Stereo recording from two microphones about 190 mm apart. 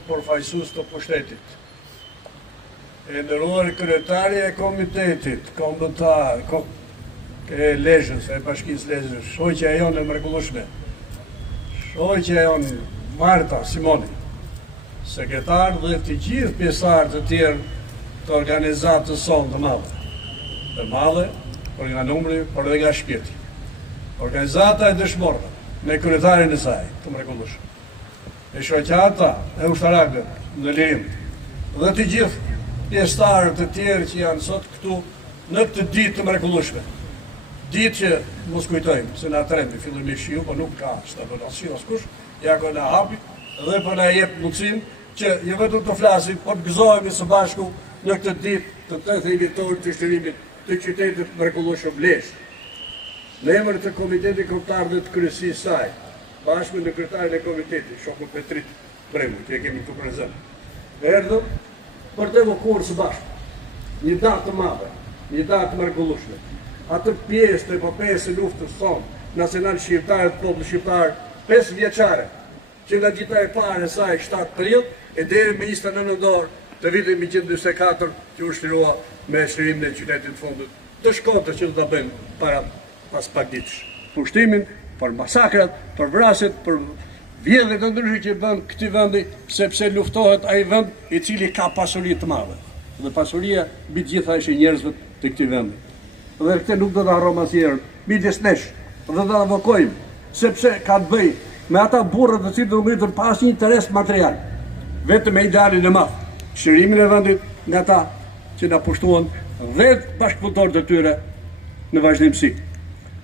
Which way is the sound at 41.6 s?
45° left (ahead or behind).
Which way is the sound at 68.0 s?
35° right (ahead or behind).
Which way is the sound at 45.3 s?
45° left (ahead or behind).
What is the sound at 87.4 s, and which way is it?
A man's voice, 60° right (ahead or behind).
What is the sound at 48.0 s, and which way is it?
A man's voice, centre (ahead or behind).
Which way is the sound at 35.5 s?
45° left (ahead or behind).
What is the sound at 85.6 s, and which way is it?
A man's voice, 55° right (ahead or behind).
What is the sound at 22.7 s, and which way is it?
A man's voice, 45° left (ahead or behind).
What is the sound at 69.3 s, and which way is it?
A man's voice, 50° right (ahead or behind).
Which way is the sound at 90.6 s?
45° right (ahead or behind).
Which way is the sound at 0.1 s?
50° left (ahead or behind).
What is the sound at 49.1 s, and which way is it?
A man's voice, 30° right (ahead or behind).